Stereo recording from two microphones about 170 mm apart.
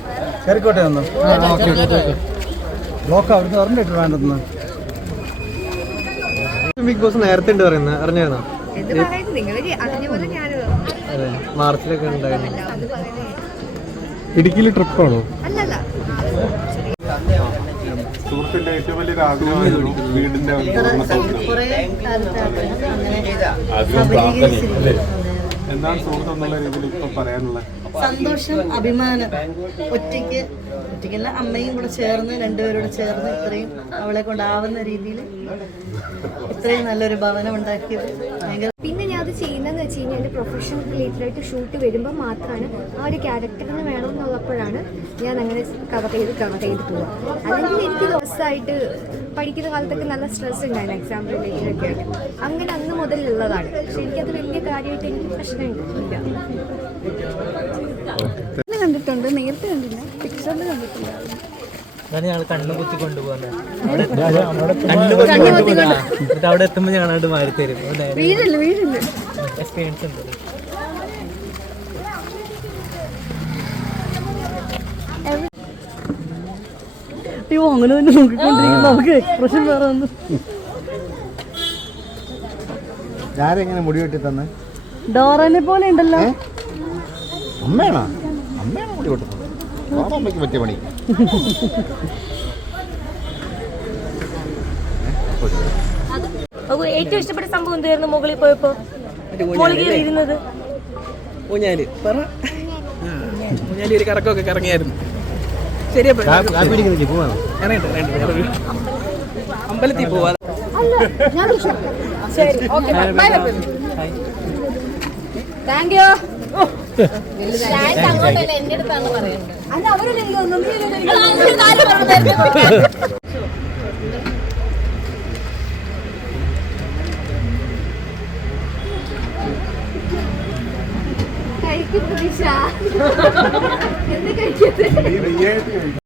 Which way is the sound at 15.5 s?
Centre (ahead or behind).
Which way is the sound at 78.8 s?
10° left (ahead or behind).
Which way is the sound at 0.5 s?
15° right (ahead or behind).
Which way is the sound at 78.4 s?
10° right (ahead or behind).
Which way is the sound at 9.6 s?
5° right (ahead or behind).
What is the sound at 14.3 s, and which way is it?
Speech, 30° left (ahead or behind).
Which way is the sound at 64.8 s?
20° right (ahead or behind).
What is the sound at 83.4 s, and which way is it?
Speech, 10° right (ahead or behind).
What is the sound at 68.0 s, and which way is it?
Speech, 20° right (ahead or behind).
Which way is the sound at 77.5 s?
5° left (ahead or behind).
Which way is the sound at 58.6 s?
15° right (ahead or behind).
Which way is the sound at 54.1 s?
10° right (ahead or behind).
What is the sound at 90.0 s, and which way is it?
Speech, centre (ahead or behind).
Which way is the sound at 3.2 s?
15° right (ahead or behind).